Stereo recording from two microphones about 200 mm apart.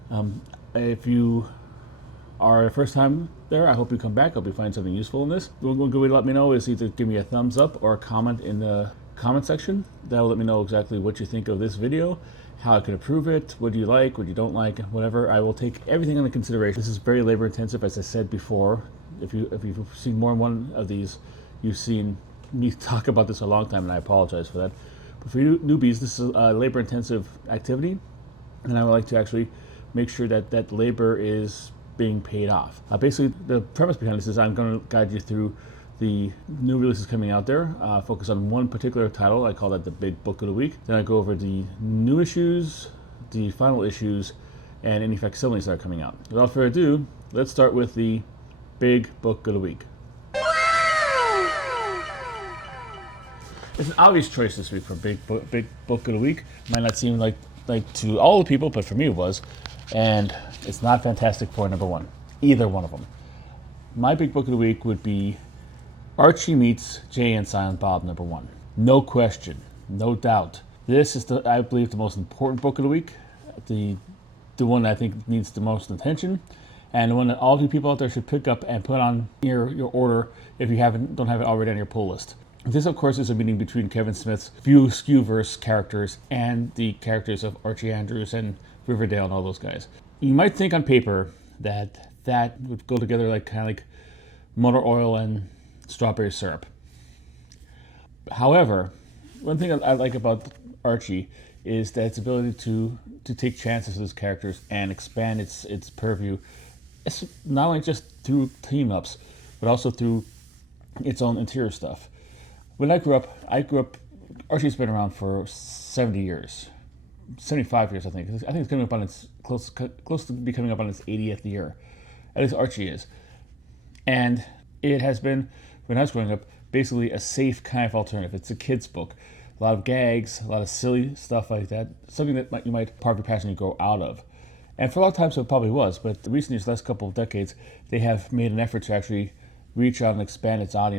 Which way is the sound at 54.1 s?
90° left.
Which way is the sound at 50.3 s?
Centre (ahead or behind).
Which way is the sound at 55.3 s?
50° left (ahead or behind).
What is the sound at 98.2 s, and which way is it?
A man's voice, 35° left (ahead or behind).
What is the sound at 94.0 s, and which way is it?
A man's voice, 35° left (ahead or behind).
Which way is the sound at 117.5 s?
35° left (ahead or behind).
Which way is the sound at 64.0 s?
30° left (ahead or behind).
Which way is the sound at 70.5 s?
30° left (ahead or behind).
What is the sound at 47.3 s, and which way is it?
Speech, 90° left.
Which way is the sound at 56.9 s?
30° left (ahead or behind).